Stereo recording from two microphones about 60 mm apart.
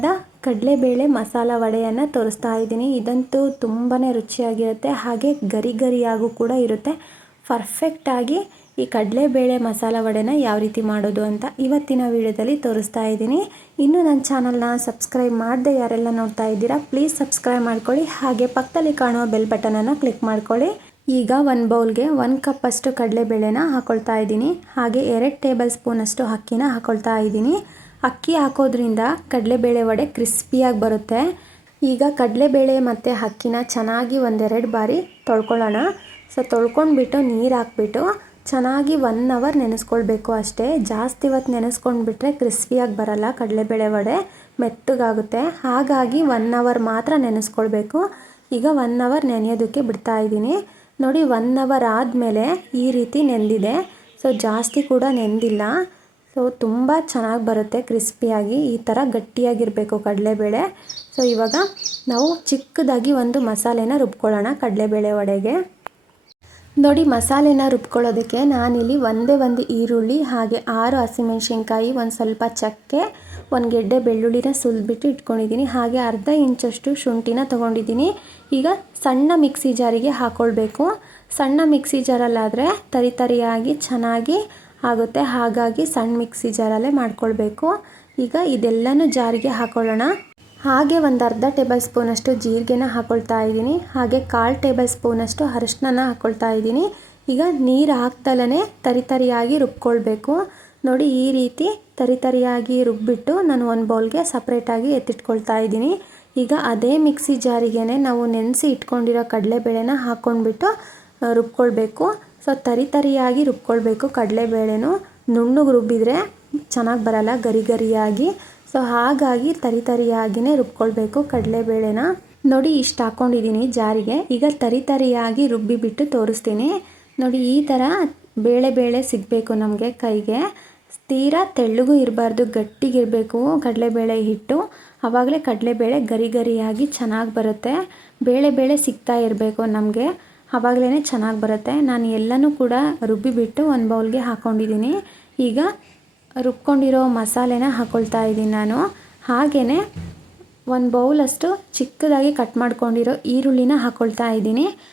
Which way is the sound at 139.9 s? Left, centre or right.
Right.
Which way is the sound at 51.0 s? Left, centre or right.
Right.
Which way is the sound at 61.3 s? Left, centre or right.
Right.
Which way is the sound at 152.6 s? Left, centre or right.
Centre.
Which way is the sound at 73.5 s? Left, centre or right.
Right.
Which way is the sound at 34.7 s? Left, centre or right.
Right.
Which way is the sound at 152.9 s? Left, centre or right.
Right.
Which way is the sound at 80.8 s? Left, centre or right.
Right.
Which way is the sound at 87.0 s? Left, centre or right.
Right.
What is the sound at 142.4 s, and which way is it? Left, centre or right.
Speech, centre.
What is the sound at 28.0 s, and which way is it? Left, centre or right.
A woman's voice, right.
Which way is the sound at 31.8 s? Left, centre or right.
Right.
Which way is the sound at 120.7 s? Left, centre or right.
Right.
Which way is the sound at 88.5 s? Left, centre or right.
Right.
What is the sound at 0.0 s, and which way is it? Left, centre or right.
A woman's voice, right.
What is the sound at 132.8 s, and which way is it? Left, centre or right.
A woman's voice, right.